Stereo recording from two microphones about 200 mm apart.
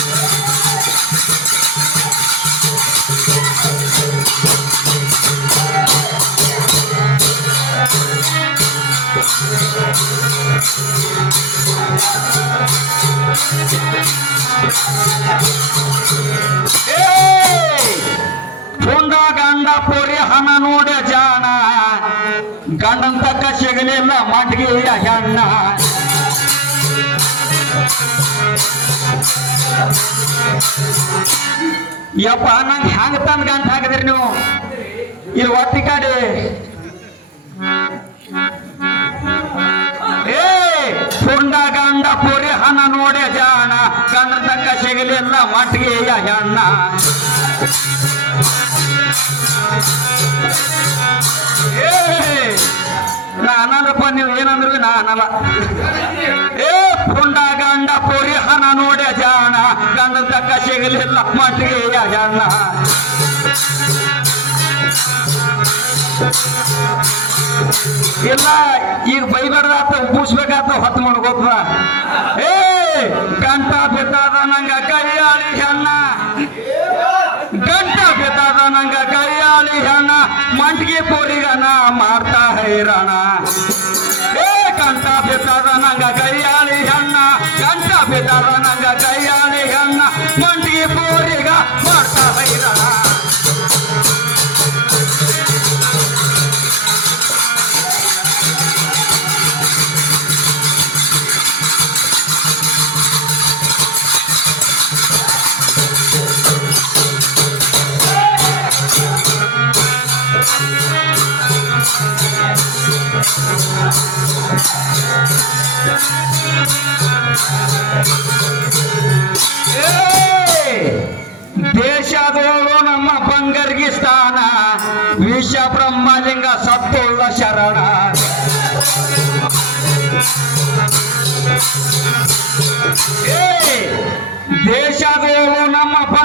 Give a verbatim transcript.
ಹಣ ನೋಡ ಜಾಣ ಗಂಡನ್ ತಕ್ಕ ಸಿಗಲಿಲ್ಲ ಮಟ್ಗೆಯ ಹೆಣ್ಣ ಯಪ್ಪ ನಂಗೆ ಹ್ಯಾಂಗ ತಂದ್ ಗಂಟ ಹಾಕಿದ್ರಿ ನೀವು ಇಲ್ಲಿ ಒತ್ತಿ ಕಾಡಿ ಏ ಪುಂಡ ಗಂಡ ಪುರಿ ಹಣ ನೋಡ ಜಾಣ ಗಂಡನ್ ತಕ್ಕ ಸಿಗಲಿಲ್ಲ ಮಟ್ಗೆಯ ಹೆಣ್ಣ ನಾನಲ್ಲಪ್ಪ ನೀವು ಏನಂದ್ರು ನಾನಲ್ಲ ಏ ಪುಂಡ ಗಂಡ ಪುರಿ ಹಣ ನೋಡ ಜಾಣ ಗಂಡ ತಕ್ಕ ಸಿಗಲಿಲ್ಲ ಮಟ್ಟಿಗೆಯ ಹೆಣ್ಣ ಇಲ್ಲ ಈಗ ಬೈಬಾರ್ದಾತ ಉಪ್ಪಿಸ್ಬೇಕಾತ ಹೊತ್ತು ಮಾಡ್ಕೋತ ಏ ಗಂಟ ಬಿದ್ದಾದ ನಂಗ ಕೈಯಾಳಿ ಹೆಣ್ಣ ಗಂಟ ಬಿದ್ದಾದ ನಂಗ ಕೈಯಾಳಿ ಹೆಣ್ಣ ಮಂಟಿಗೆ ಪೋರಿಗನ ಮಾಡ್ತಾ ಹೈರಾಣ ಏ ಗಂಟ ಬಿದ್ದಾದ ನಂಗ ಕೈಯಾಳಿ ಹೆಣ್ಣ ಗಂಟ ಬಿದ್ದಾದ ನಂಗ ಕೈಯಾಳಿ ಹೆಣ್ಣ ಮಂಟಿಗೆ ಪೋರಿಗ ಮಾಡ್ತಾ ಹೈರಾಣ ದೇಶದೋಳು ನಮ್ಮ ಬಂಗರ್ಗಿ ಸ್ಥಾನ ವಿಷ ಬ್ರಹ್ಮಲಿಂಗ ಸತ್ತುಳ್ಳ ಶರಣ ದೇಶದೋಳು ನಮ್ಮ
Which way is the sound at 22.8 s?
65° left (ahead or behind).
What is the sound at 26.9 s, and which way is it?
Music, 60° left (ahead or behind).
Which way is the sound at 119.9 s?
60° left (ahead or behind).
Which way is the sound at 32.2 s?
65° left (ahead or behind).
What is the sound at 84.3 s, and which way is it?
Music, 65° left (ahead or behind).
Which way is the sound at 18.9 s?
65° left (ahead or behind).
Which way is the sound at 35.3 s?
65° left (ahead or behind).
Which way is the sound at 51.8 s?
60° left (ahead or behind).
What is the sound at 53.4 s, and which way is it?
A man's voice, 65° left (ahead or behind).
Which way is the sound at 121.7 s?
65° left (ahead or behind).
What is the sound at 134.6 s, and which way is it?
Speech, 65° left (ahead or behind).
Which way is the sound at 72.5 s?
65° left (ahead or behind).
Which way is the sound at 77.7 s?
65° left (ahead or behind).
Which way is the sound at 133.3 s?
60° left (ahead or behind).